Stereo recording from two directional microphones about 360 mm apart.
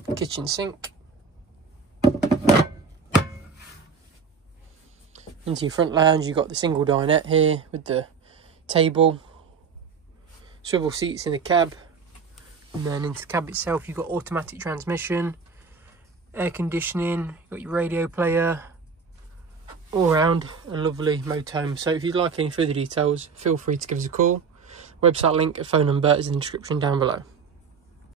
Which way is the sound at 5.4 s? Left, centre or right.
Centre.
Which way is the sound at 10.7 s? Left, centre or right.
Centre.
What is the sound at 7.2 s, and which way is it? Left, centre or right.
Speech, right.